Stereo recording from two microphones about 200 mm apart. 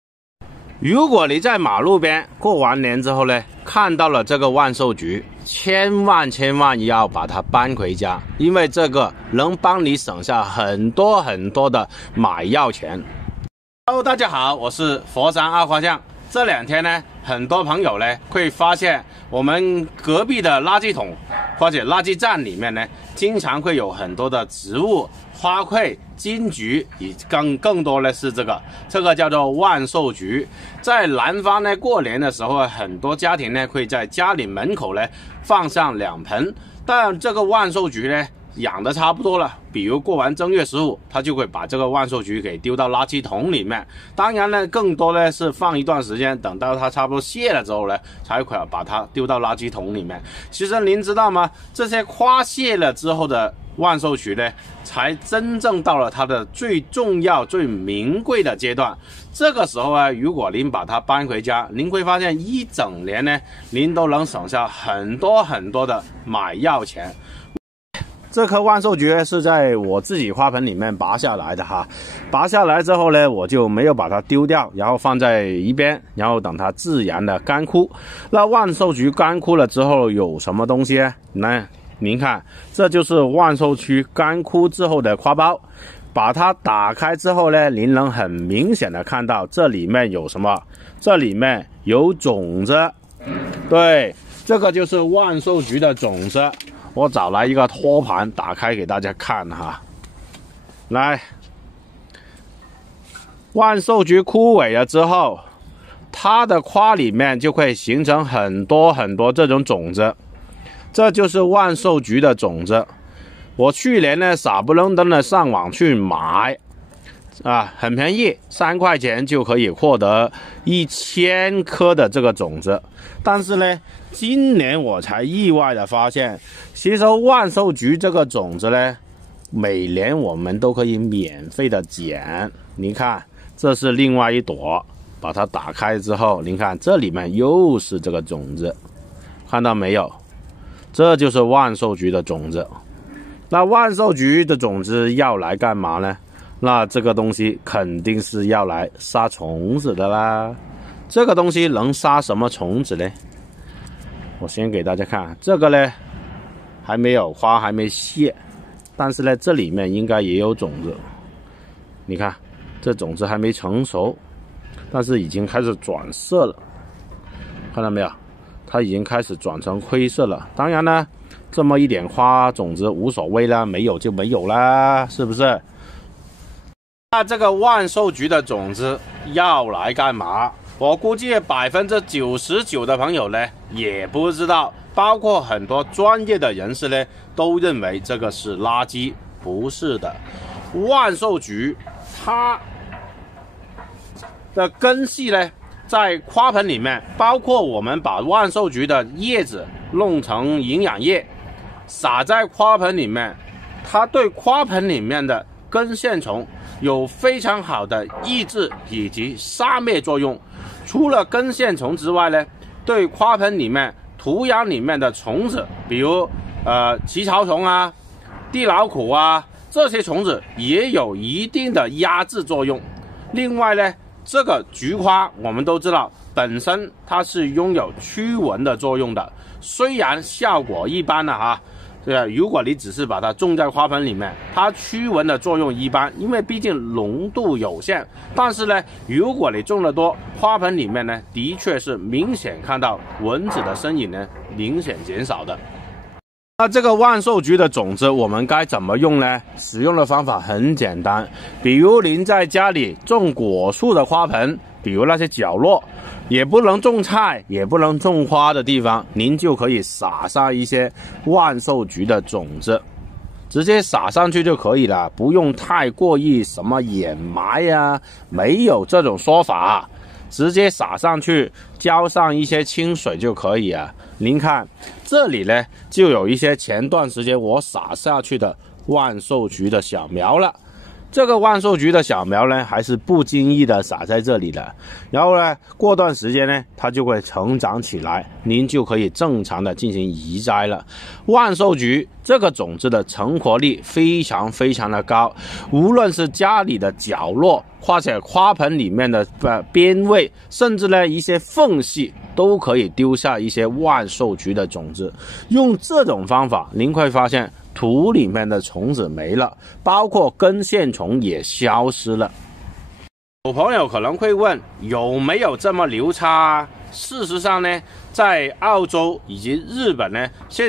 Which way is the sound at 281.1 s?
10° right (ahead or behind).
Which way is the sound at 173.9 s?
20° right (ahead or behind).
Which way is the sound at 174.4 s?
Centre (ahead or behind).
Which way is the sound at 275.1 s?
25° right (ahead or behind).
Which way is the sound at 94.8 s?
55° left (ahead or behind).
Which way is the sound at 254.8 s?
10° left (ahead or behind).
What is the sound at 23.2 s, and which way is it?
Speech, centre (ahead or behind).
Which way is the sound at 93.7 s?
5° left (ahead or behind).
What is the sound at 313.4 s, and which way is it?
Speech, centre (ahead or behind).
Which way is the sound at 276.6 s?
25° right (ahead or behind).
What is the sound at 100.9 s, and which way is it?
Speech, centre (ahead or behind).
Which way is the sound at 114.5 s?
Centre (ahead or behind).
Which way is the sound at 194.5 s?
10° right (ahead or behind).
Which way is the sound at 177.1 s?
Centre (ahead or behind).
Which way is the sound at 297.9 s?
Centre (ahead or behind).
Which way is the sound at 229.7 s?
5° right (ahead or behind).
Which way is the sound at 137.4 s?
5° right (ahead or behind).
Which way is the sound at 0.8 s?
5° right (ahead or behind).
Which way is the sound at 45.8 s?
5° right (ahead or behind).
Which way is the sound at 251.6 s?
10° right (ahead or behind).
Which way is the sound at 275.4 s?
Centre (ahead or behind).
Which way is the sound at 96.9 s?
Centre (ahead or behind).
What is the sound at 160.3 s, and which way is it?
Speech, 5° right (ahead or behind).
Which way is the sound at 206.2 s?
5° right (ahead or behind).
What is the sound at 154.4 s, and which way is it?
Speech, 10° right (ahead or behind).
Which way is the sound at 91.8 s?
5° right (ahead or behind).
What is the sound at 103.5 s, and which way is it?
Speech, 5° right (ahead or behind).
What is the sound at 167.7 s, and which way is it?
Speech, 5° right (ahead or behind).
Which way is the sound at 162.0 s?
5° right (ahead or behind).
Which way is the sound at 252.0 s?
15° right (ahead or behind).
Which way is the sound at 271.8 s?
10° left (ahead or behind).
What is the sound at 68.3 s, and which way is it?
Speech, 15° right (ahead or behind).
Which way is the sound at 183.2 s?
Centre (ahead or behind).